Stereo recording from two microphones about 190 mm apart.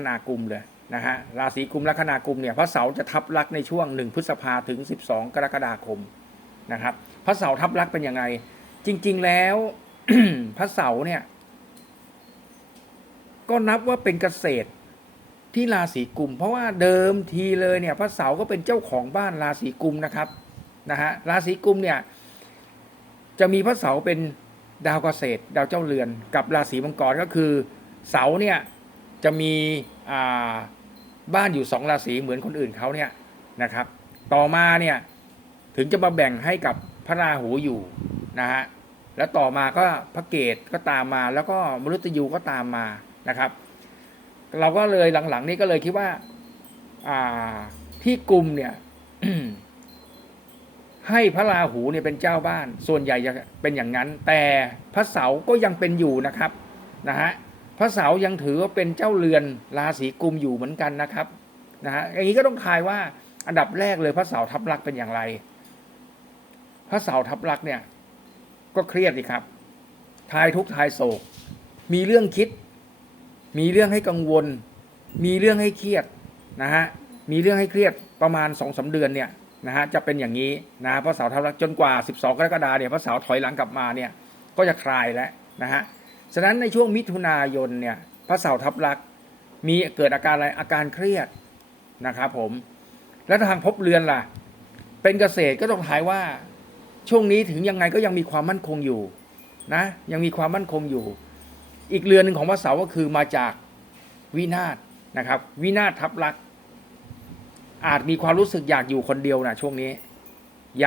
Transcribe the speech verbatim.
นากุมเลยนะฮะราศีกุมลัคนากุมเนี่ยพระเสาร์จะทับลักในช่วงหนึ่งพฤษภาถึงสิบสองกรกฎาคมนะครับพระเสาร์ทับลักเป็นยังไงจริงๆแล้ว พระเสาร์เนี่ยก็นับว่าเป็นเกษตรที่ราศีกุมเพราะว่าเดิมทีเลยเนี่ยพระเสาร์ก็เป็นเจ้าของบ้านราศีกุมนะครับนะฮะราศีกุมเนี่ยจะมีพระเสาร์เป็นดาวเกษตรดาวเจ้าเรือนกับราศีมังกรก็คือเสาร์เนี่ยจะมีอ่าบ้านอยู่สองราศีเหมือนคนอื่นเขาเนี่ยนะครับต่อมาเนี่ยถึงจะมาแบ่งให้กับพระราหูอยู่นะฮะแล้วต่อมาก็พระเกศก็ตามมาแล้วก็มฤตยูก็ตามมานะครับเราก็เลยหลังๆนี้ก็เลยคิดว่าอ่าที่กุมเนี่ย ให้พระราหูเนี่ยเป็นเจ้าบ้านส่วนใหญ่จะเป็นอย่างนั้นแต่พระเสาร์ก็ยังเป็นอยู่นะครับนะฮะพระเสาร์ยังถือว่าเป็นเจ้าเรือนราศีกุมอยู่เหมือนกันนะครับนะฮะอย่างนี้ก็ต้องทายว่าอันดับแรกเลยพระเสาร์ทับลักเป็นอย่างไรพระเสาร์ทับลักเนี่ยก็เครียดสิครับทายทุกข์ทายโศกมีเรื่องคิดมีเรื่องให้กังวลมีเรื่องให้เครียดนะฮะมีเรื่องให้เครียดประมาณ สองถึงสาม เดือนเนี่ยนะฮะจะเป็นอย่างนี้นะพระเสาร์ทับลักจนกว่าสิบสองกรกฎาคมเนี่ยพระเสาร์ถอยหลังกลับมาเนี่ยก็จะคลายแล้วนะฮะฉะนั้นในช่วงมิถุนายนเนี่ยพระเสาร์ทับลักมีเกิดอาการอะไรอาการเครียดนะครับผมแล้วทางภพเรือนล่ะเป็นเกษตรก็ต้องทายว่าช่วงนี้ถึงยังไงก็ยังมีความมั่นคงอยู่นะยังมีความมั่นคงอยู่อีกเรือนหนึ่งของพระเสาร์ก็คือมาจากวินาศนะครับวินาศทับลักอาจมีความรู้สึกอยากอยู่คนเดียวนะช่วงนี้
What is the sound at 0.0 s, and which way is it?
Speech, 10° left (ahead or behind).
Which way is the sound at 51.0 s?
5° left (ahead or behind).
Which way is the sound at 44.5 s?
10° left (ahead or behind).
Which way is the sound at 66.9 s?
10° left (ahead or behind).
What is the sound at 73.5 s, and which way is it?
Speech, 10° left (ahead or behind).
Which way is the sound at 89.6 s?
10° left (ahead or behind).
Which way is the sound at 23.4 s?
10° left (ahead or behind).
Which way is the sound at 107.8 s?
5° left (ahead or behind).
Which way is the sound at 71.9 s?
15° left (ahead or behind).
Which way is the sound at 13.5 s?
10° left (ahead or behind).